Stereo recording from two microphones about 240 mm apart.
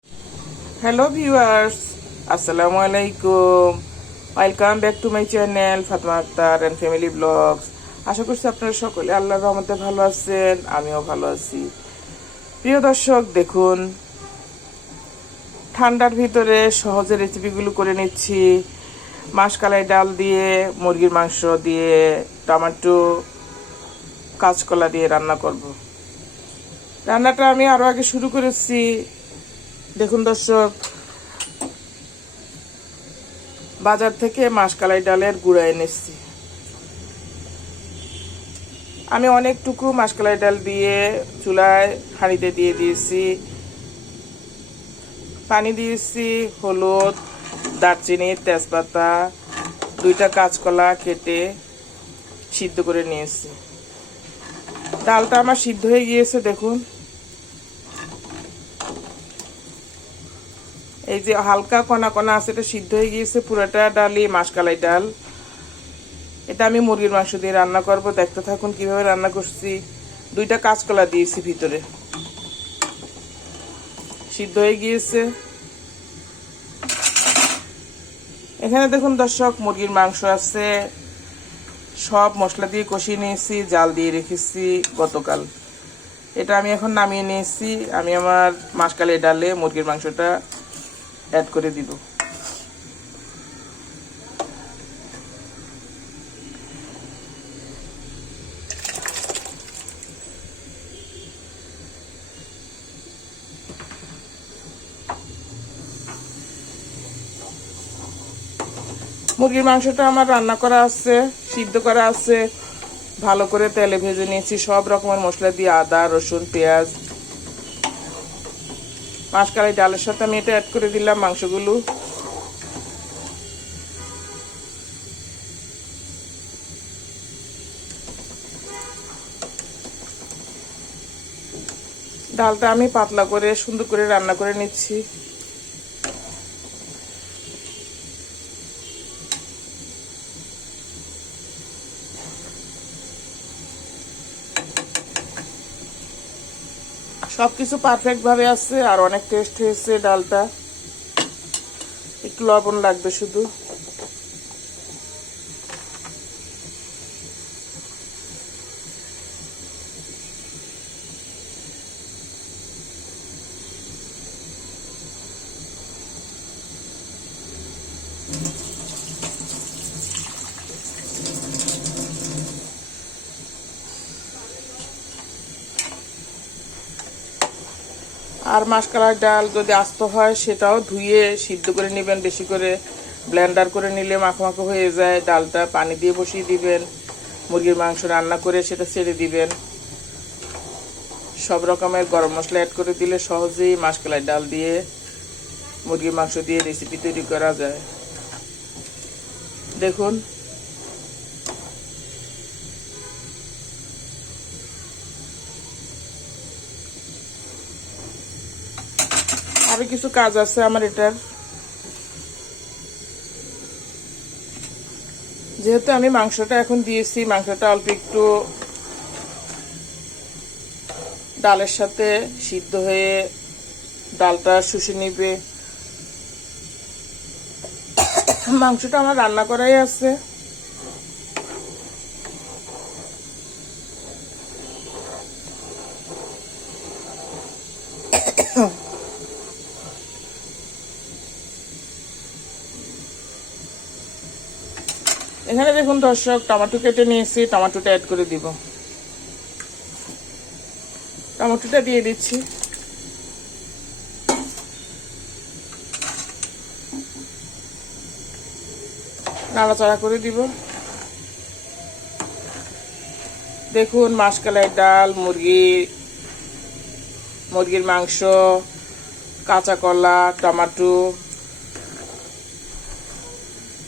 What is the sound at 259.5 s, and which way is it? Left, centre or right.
Speech, centre.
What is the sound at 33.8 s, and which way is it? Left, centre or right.
Speech, centre.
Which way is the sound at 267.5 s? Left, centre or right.
Centre.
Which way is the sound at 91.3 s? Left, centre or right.
Centre.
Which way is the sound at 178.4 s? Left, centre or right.
Centre.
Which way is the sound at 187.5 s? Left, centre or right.
Centre.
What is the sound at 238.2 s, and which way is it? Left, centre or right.
Cough, centre.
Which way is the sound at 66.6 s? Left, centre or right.
Centre.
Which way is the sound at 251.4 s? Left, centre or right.
Centre.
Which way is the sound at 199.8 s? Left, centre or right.
Centre.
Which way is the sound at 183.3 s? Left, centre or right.
Centre.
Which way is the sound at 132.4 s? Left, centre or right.
Centre.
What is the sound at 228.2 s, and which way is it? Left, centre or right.
Speech, centre.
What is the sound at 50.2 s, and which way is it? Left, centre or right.
Speech, centre.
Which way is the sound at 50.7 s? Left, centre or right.
Centre.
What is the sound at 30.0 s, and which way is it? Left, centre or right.
Speech, centre.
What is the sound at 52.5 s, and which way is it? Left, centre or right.
Speech, centre.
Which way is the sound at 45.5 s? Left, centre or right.
Centre.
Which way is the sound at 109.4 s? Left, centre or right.
Centre.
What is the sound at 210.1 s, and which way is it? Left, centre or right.
Speech, centre.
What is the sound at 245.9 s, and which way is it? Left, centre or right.
Speech, centre.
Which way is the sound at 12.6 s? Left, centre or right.
Centre.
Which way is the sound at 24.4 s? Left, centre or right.
Centre.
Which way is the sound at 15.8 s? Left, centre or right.
Centre.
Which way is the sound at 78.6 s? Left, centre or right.
Centre.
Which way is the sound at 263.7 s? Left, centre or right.
Centre.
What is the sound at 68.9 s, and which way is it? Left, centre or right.
Speech, centre.